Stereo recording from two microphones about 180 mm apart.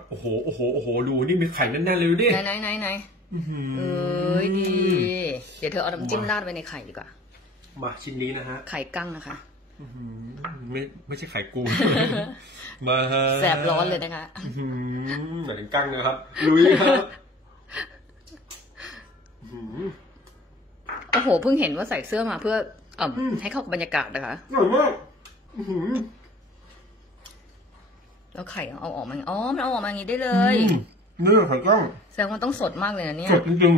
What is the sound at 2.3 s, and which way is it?
Speech, 10° left (ahead or behind).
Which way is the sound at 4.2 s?
10° left (ahead or behind).